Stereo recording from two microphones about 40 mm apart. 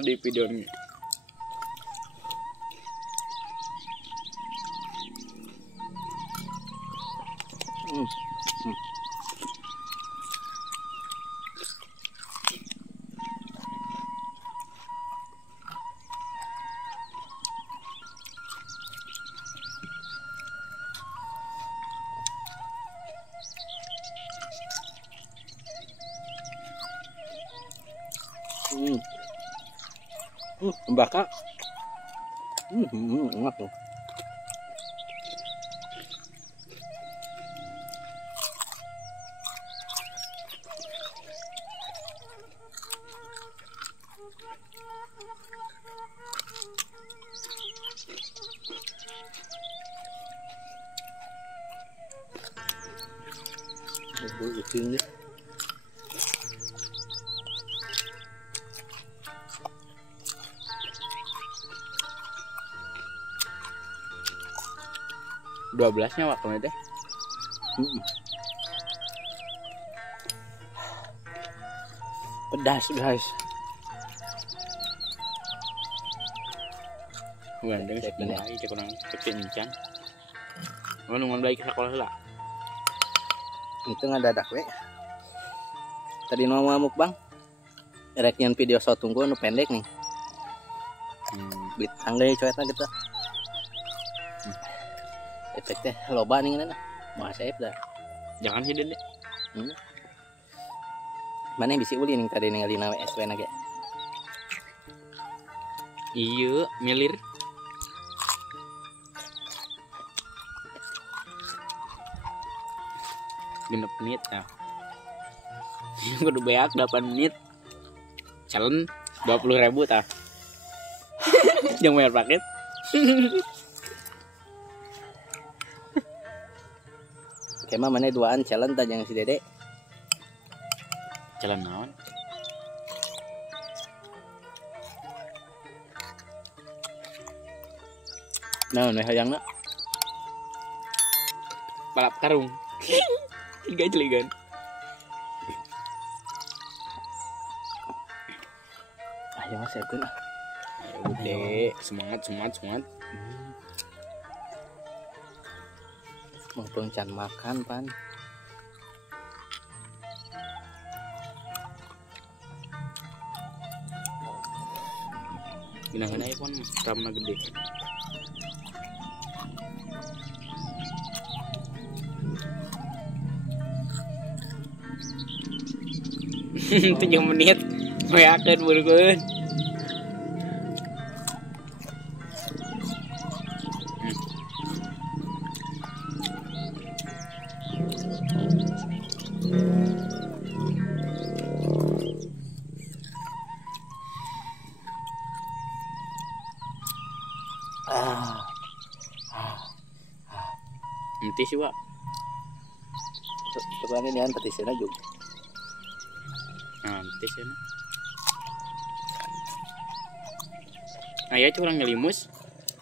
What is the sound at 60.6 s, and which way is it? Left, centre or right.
Music, centre.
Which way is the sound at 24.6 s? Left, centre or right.
Centre.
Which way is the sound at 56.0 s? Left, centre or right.
Left.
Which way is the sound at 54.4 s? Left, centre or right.
Right.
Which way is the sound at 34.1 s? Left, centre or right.
Centre.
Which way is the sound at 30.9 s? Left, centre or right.
Left.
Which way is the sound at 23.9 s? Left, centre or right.
Centre.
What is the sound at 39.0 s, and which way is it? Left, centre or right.
Music, left.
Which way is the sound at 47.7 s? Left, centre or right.
Centre.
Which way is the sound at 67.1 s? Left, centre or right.
Centre.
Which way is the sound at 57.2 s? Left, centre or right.
Centre.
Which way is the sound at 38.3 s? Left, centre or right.
Left.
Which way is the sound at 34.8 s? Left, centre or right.
Centre.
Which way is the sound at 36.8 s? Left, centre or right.
Left.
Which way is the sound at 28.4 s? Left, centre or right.
Left.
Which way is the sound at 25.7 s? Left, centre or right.
Centre.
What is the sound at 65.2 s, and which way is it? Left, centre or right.
Music, centre.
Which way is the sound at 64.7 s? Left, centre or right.
Centre.